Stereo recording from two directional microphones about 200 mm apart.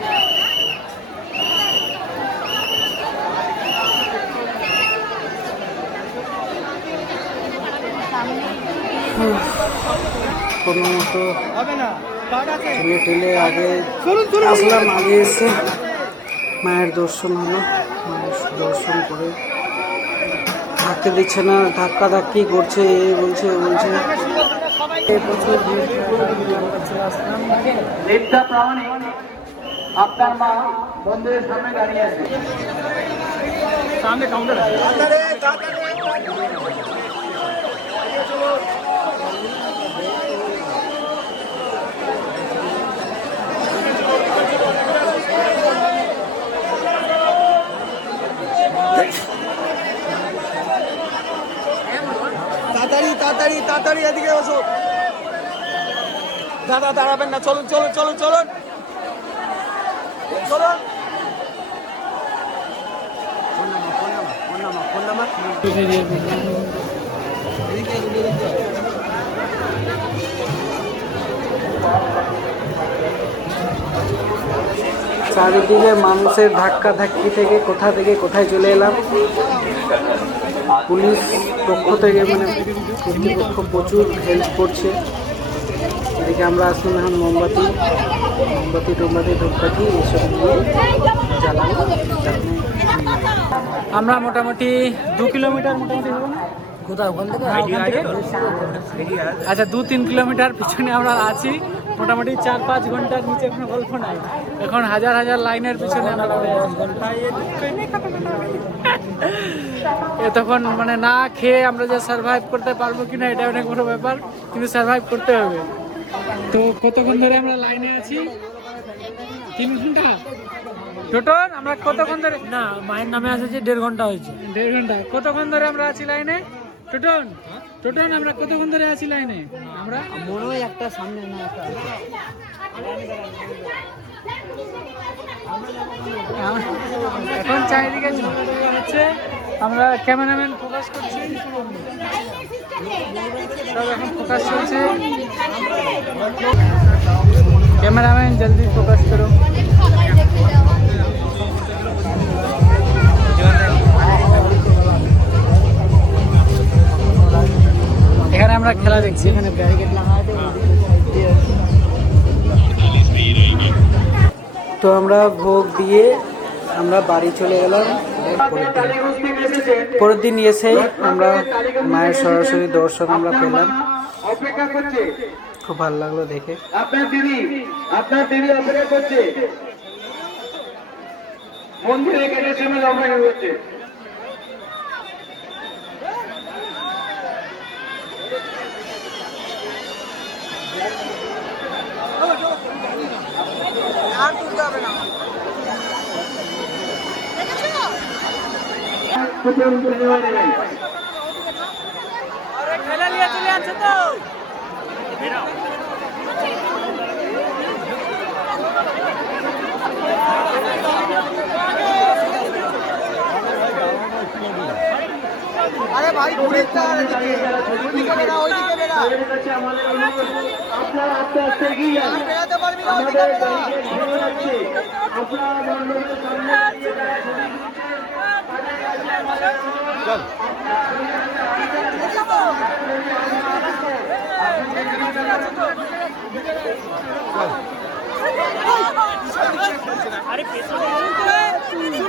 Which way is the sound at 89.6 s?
Centre (ahead or behind).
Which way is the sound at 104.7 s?
5° right (ahead or behind).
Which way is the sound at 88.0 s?
Centre (ahead or behind).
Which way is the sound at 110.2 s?
5° right (ahead or behind).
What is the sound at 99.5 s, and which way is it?
Speech, 5° right (ahead or behind).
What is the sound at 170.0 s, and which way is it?
Speech, 10° left (ahead or behind).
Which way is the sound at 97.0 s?
10° left (ahead or behind).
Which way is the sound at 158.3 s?
5° left (ahead or behind).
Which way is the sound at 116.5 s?
50° right (ahead or behind).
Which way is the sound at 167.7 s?
45° left (ahead or behind).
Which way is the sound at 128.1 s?
45° left (ahead or behind).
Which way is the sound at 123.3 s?
Centre (ahead or behind).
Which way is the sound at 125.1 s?
30° left (ahead or behind).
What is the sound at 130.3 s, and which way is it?
Speech, centre (ahead or behind).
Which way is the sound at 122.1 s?
20° left (ahead or behind).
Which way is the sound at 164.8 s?
10° left (ahead or behind).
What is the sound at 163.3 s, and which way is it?
Music, 35° left (ahead or behind).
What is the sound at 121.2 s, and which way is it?
Speech, 5° left (ahead or behind).